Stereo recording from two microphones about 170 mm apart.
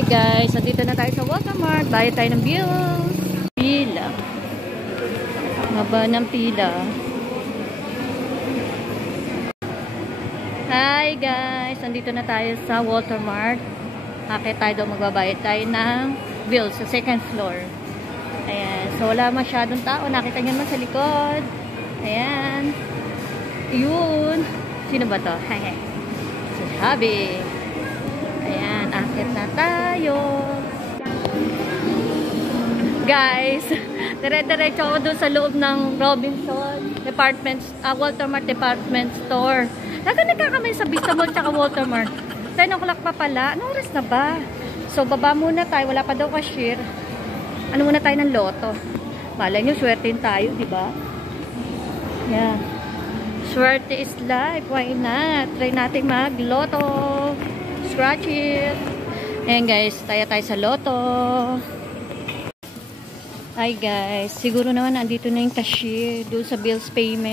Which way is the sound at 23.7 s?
10° left (ahead or behind).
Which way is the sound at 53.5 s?
5° right (ahead or behind).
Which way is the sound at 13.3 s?
5° left (ahead or behind).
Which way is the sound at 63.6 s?
5° right (ahead or behind).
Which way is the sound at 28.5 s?
5° right (ahead or behind).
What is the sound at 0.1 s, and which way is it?
Speech, 25° right (ahead or behind).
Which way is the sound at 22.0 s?
10° right (ahead or behind).